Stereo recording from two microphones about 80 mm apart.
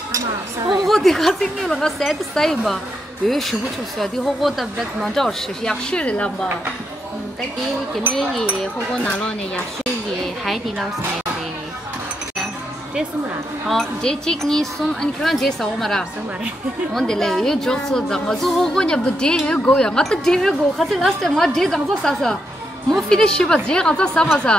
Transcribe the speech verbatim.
호고 내가 생겨는 거 새드 사이 봐. 왜 쉬고 쳤어야 돼 호고다 몇 먼저 없이 약실을 봐. 음, 딱히 개미기 호고 나로네 약실이 하이디 라우스네. 됐습니다. 어, 제 찍니 숨 아니 그런 제 사오마라. 사오마라. 언데래 이 조소다. 가서 호고냐 부디 고야. 맞다 제 고. 같이 라스트 마 제 장소 사사. 뭐 피니시 봐. 제 가서 사마사.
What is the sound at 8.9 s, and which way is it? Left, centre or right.
Speech, centre.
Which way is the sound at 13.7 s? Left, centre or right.
Centre.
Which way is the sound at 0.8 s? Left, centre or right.
Centre.